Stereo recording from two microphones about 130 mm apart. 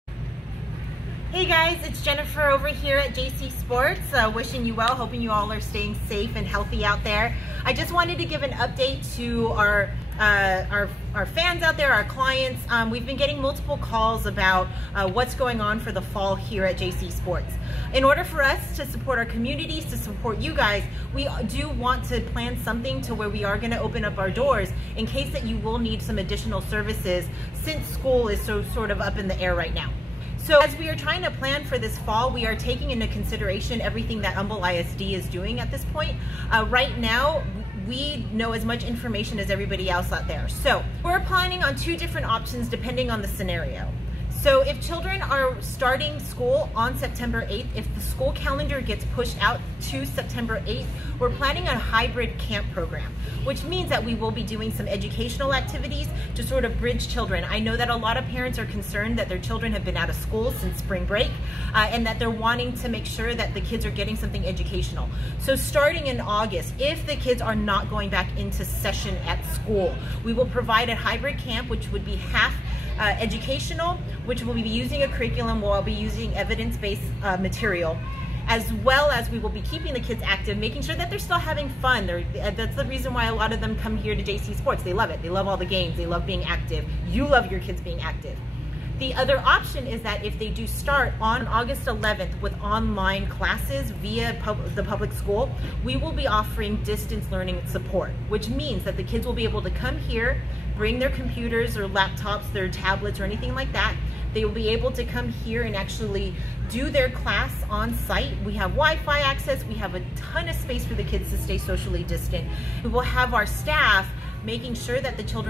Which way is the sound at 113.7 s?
15° right (ahead or behind).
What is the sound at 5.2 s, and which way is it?
A woman's voice, 15° right (ahead or behind).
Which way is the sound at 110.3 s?
10° right (ahead or behind).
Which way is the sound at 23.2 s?
10° right (ahead or behind).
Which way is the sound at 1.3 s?
35° left (ahead or behind).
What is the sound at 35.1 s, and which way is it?
Speech, 15° right (ahead or behind).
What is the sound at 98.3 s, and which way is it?
A woman's voice, 15° right (ahead or behind).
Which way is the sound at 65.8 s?
5° right (ahead or behind).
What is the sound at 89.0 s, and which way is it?
Speech, 10° right (ahead or behind).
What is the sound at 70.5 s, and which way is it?
Speech, centre (ahead or behind).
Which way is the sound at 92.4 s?
5° right (ahead or behind).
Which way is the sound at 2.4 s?
10° left (ahead or behind).